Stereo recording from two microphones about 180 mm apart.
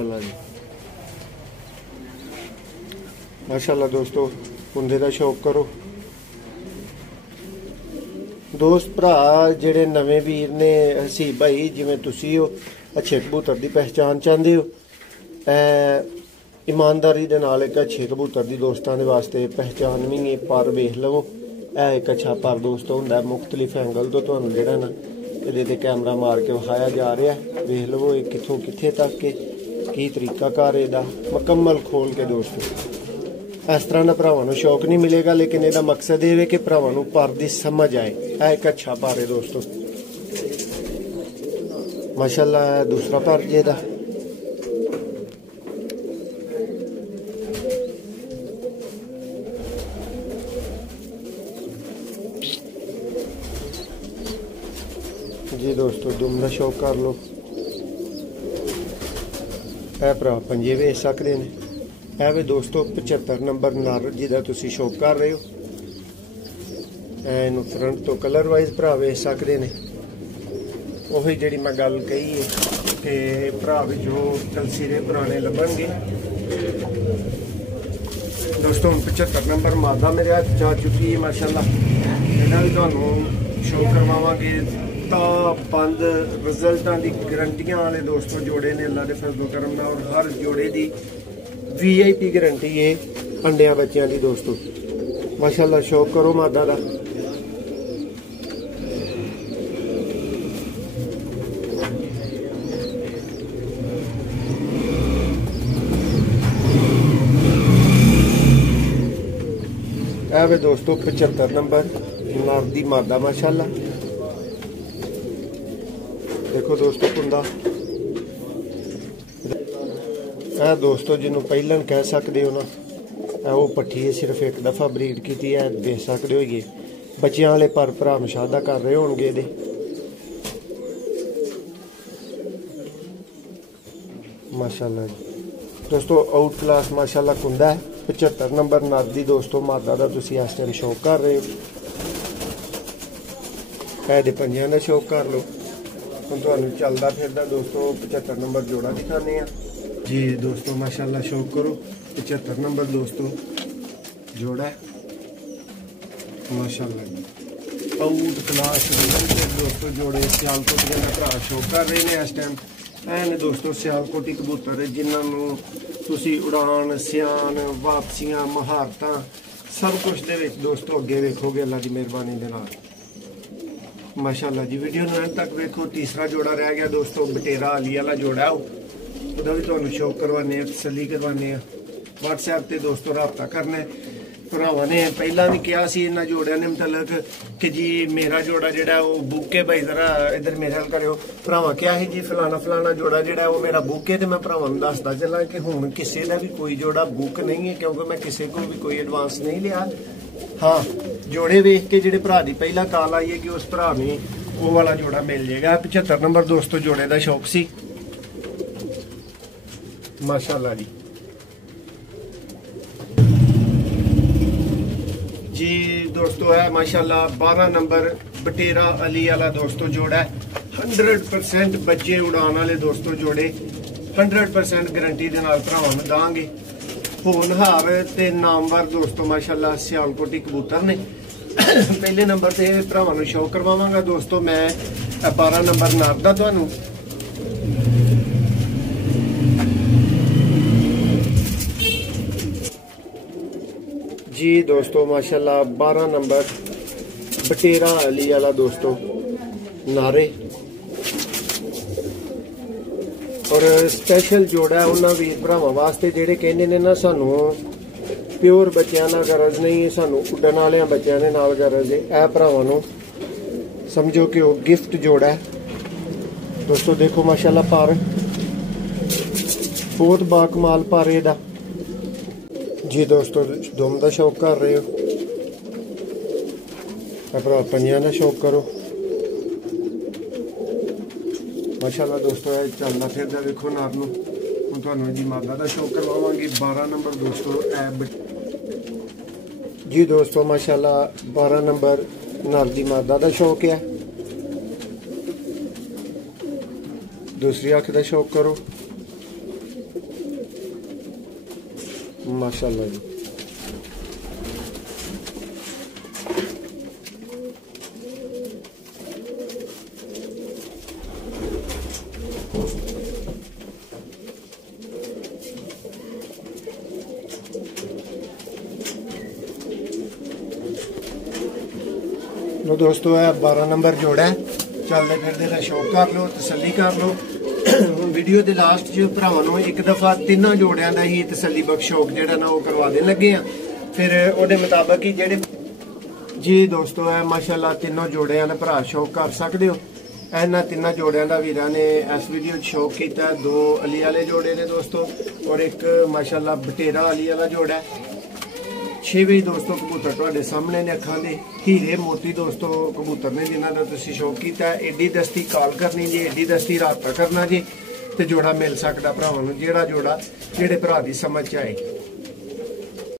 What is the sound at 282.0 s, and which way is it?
Speech, 40° left (ahead or behind).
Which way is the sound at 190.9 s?
30° left (ahead or behind).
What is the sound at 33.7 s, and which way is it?
Speech, 45° left (ahead or behind).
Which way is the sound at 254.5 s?
30° left (ahead or behind).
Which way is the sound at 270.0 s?
45° left (ahead or behind).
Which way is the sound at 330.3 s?
65° left (ahead or behind).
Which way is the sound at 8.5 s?
35° left (ahead or behind).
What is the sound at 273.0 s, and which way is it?
Speech, 40° left (ahead or behind).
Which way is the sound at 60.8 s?
40° left (ahead or behind).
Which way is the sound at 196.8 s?
35° left (ahead or behind).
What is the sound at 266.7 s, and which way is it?
Speech, 55° left (ahead or behind).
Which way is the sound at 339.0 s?
25° left (ahead or behind).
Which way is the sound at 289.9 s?
45° left (ahead or behind).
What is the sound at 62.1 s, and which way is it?
Speech, 45° left (ahead or behind).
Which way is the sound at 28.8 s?
40° left (ahead or behind).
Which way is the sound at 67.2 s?
50° left (ahead or behind).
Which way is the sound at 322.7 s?
45° left (ahead or behind).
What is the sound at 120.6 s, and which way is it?
Speech, 50° left (ahead or behind).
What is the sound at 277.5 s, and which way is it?
Speech, 50° left (ahead or behind).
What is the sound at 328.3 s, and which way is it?
Speech, 60° left (ahead or behind).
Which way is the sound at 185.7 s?
70° left (ahead or behind).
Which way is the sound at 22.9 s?
35° left (ahead or behind).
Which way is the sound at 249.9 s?
30° left (ahead or behind).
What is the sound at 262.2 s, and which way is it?
Speech, 50° left (ahead or behind).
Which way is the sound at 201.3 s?
15° left (ahead or behind).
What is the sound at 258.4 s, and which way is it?
Speech, 30° left (ahead or behind).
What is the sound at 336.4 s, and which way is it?
Speech, 30° left (ahead or behind).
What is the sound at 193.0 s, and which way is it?
Speech, 30° left (ahead or behind).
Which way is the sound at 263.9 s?
60° left (ahead or behind).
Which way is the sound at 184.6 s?
55° left (ahead or behind).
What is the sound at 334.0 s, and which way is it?
Speech, 55° left (ahead or behind).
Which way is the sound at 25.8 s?
35° left (ahead or behind).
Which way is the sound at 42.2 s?
45° left (ahead or behind).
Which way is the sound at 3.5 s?
45° left (ahead or behind).